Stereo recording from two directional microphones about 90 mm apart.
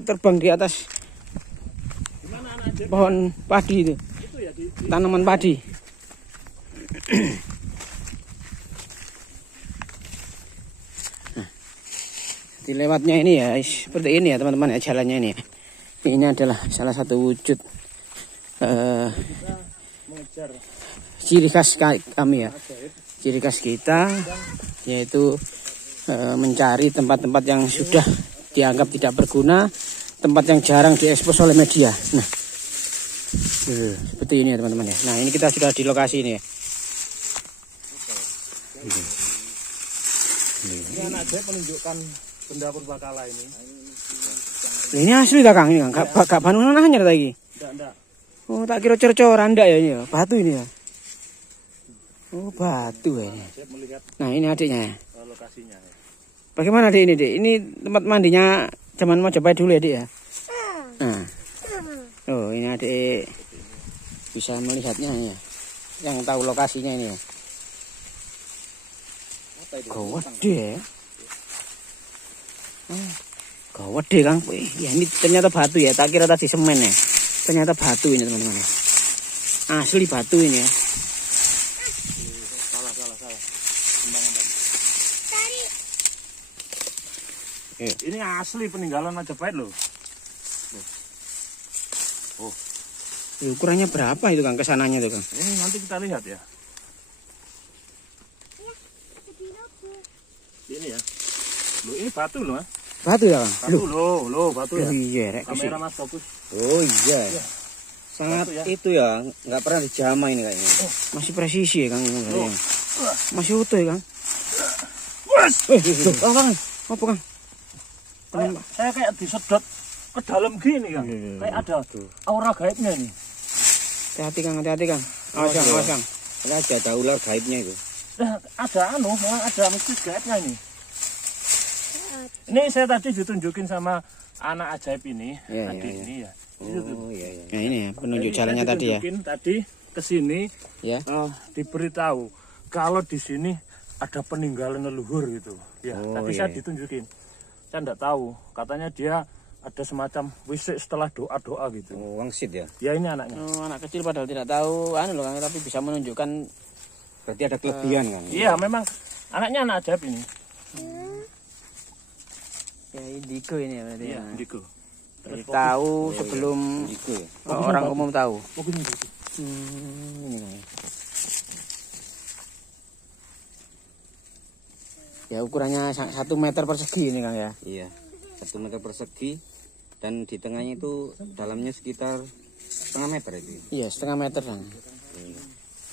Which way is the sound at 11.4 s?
65° left (ahead or behind).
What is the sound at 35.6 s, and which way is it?
Speech, centre (ahead or behind).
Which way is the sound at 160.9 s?
40° left (ahead or behind).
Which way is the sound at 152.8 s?
35° left (ahead or behind).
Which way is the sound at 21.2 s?
60° right (ahead or behind).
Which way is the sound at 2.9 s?
10° left (ahead or behind).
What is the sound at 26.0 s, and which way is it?
Speech, 45° right (ahead or behind).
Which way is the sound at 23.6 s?
20° right (ahead or behind).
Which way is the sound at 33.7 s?
45° right (ahead or behind).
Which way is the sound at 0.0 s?
25° left (ahead or behind).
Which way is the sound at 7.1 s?
25° left (ahead or behind).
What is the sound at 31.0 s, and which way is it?
Speech, 55° right (ahead or behind).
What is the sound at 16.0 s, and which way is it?
Speech, 40° right (ahead or behind).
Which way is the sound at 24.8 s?
70° right (ahead or behind).